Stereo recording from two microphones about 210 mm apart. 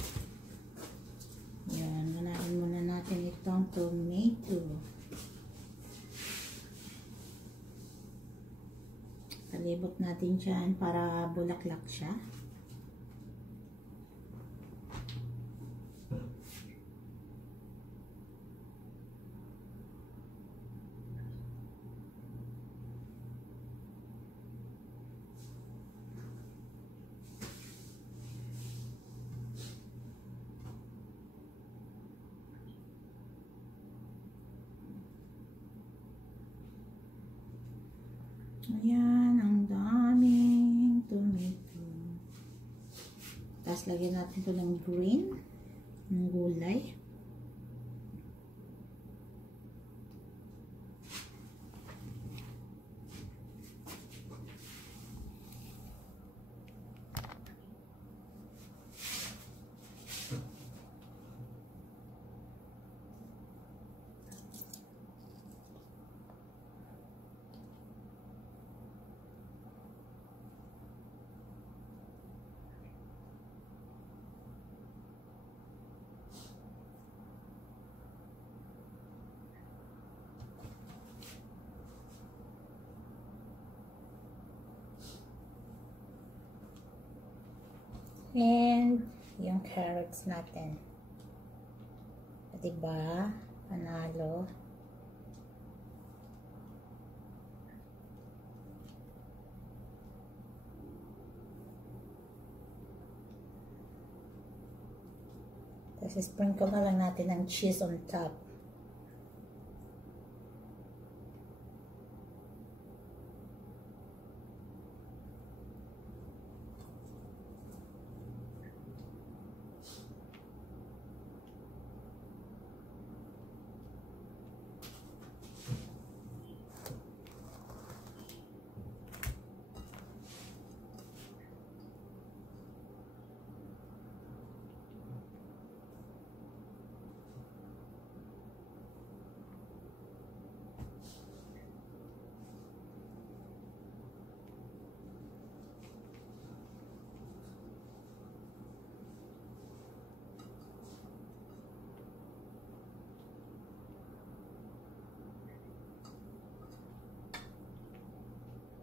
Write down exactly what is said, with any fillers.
Yan, ganahin muna natin itong tomato. Palibot natin dyan para bulaklak siya. Ayan, ang daming tomato. Tapos lagyan natin ito ng green, ng gulay. And yung carrots natin. Diba? Panalo. Tapos sprinkle na lang natin ng cheese on top.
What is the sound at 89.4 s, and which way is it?
A woman's voice, 15° right (ahead or behind).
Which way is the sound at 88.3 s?
20° right (ahead or behind).